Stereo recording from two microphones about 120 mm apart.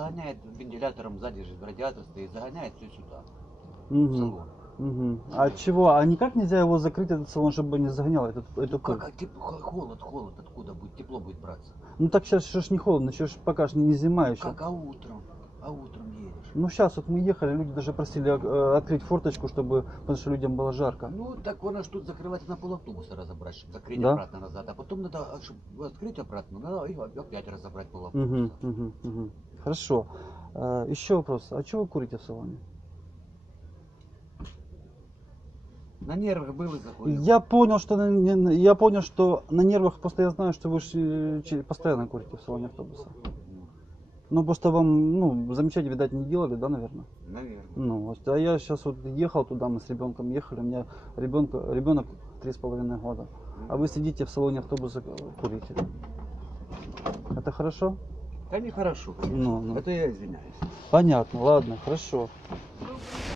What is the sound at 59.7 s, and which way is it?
A man's voice, 35° right (ahead or behind).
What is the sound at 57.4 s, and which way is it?
Speech, 25° right (ahead or behind).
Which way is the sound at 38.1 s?
5° left (ahead or behind).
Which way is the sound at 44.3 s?
20° right (ahead or behind).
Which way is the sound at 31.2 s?
10° right (ahead or behind).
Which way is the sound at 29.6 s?
20° right (ahead or behind).